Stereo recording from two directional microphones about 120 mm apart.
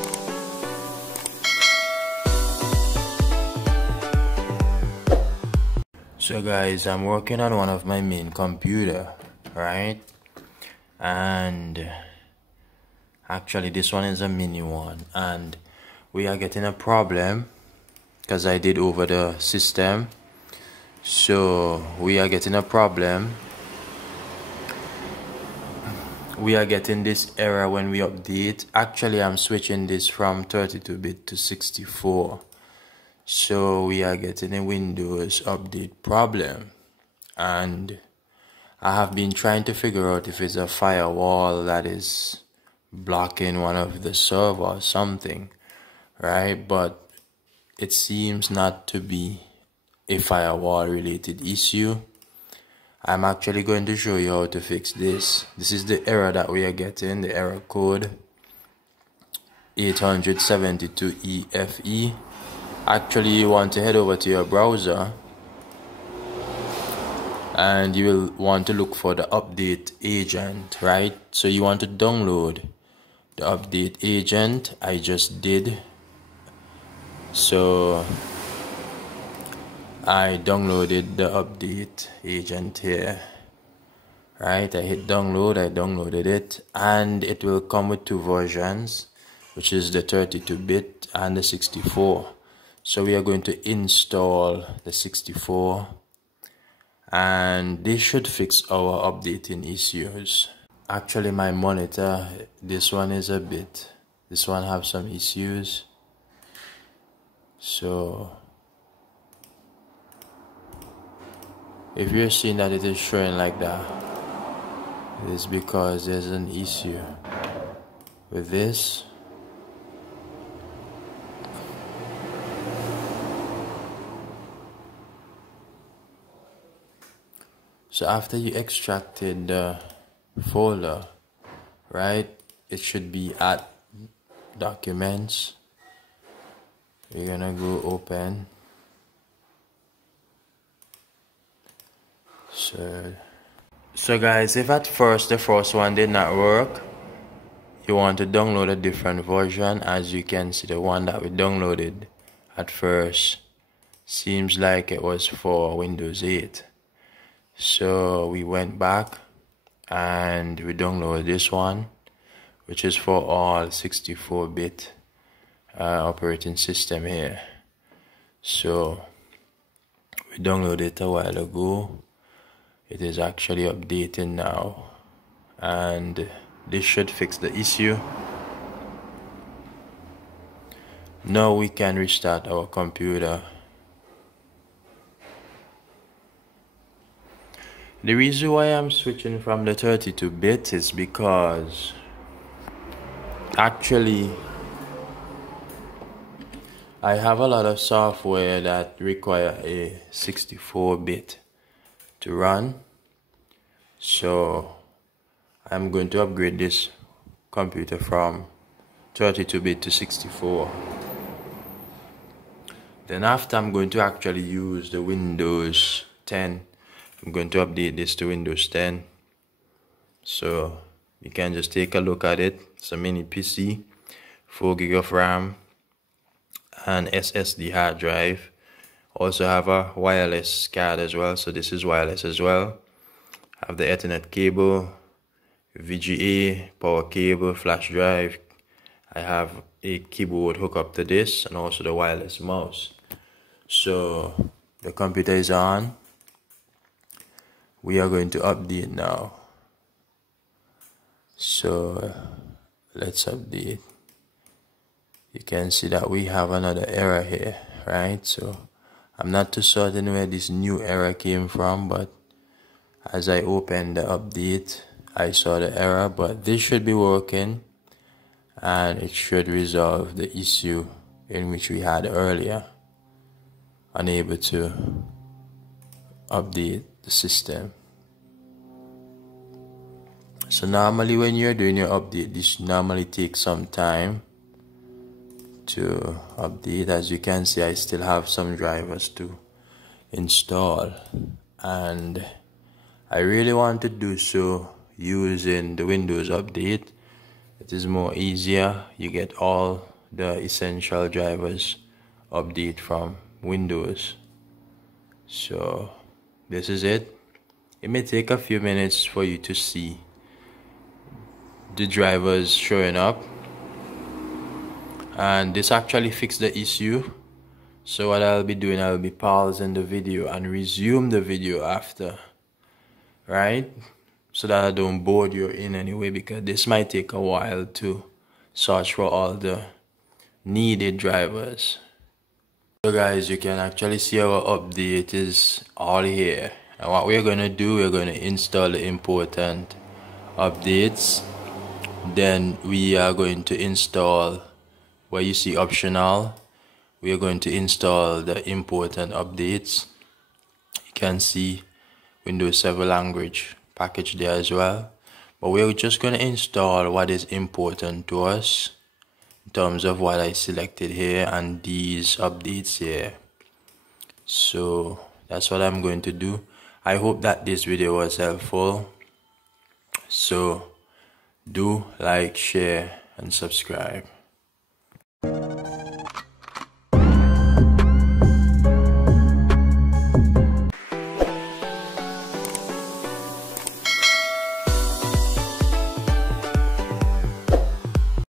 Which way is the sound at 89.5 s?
45° left (ahead or behind).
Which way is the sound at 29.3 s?
45° left (ahead or behind).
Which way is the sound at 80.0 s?
40° left (ahead or behind).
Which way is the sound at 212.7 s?
Centre (ahead or behind).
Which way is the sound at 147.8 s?
30° left (ahead or behind).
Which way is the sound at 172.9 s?
40° left (ahead or behind).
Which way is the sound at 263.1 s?
30° left (ahead or behind).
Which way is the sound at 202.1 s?
15° right (ahead or behind).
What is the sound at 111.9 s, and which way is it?
Speech, 45° left (ahead or behind).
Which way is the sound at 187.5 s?
30° left (ahead or behind).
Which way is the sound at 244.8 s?
25° left (ahead or behind).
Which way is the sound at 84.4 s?
40° left (ahead or behind).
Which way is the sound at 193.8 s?
35° right (ahead or behind).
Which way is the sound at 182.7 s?
40° left (ahead or behind).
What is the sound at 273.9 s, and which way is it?
Speech, 40° left (ahead or behind).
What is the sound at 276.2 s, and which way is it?
Speech, 45° left (ahead or behind).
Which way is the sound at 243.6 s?
60° left (ahead or behind).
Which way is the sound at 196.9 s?
40° right (ahead or behind).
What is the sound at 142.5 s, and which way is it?
Speech, 40° left (ahead or behind).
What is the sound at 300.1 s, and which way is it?
Speech, 15° right (ahead or behind).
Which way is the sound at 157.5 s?
40° left (ahead or behind).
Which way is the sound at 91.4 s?
55° left (ahead or behind).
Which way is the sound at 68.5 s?
35° left (ahead or behind).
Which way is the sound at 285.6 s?
35° left (ahead or behind).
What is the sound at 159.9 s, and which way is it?
Speech, 35° left (ahead or behind).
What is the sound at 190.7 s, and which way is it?
Speech, 20° left (ahead or behind).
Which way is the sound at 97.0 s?
30° left (ahead or behind).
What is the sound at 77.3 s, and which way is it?
Speech, 60° left (ahead or behind).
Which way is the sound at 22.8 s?
25° left (ahead or behind).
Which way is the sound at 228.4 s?
Centre (ahead or behind).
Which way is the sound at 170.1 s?
40° left (ahead or behind).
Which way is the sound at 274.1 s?
45° left (ahead or behind).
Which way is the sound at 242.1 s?
40° left (ahead or behind).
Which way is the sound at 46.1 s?
40° left (ahead or behind).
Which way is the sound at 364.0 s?
10° left (ahead or behind).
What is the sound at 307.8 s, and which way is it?
Speech, 20° right (ahead or behind).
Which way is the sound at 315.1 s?
5° right (ahead or behind).